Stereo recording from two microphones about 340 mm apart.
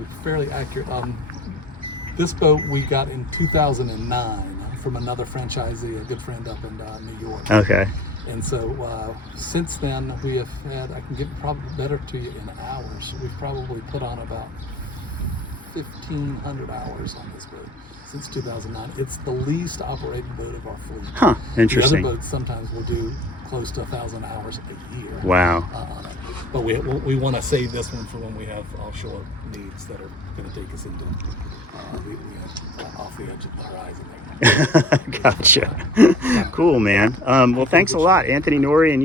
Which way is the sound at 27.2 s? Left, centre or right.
Right.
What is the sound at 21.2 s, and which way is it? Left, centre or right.
Speech, centre.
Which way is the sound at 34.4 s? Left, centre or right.
Centre.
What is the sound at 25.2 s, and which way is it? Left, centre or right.
Speech, centre.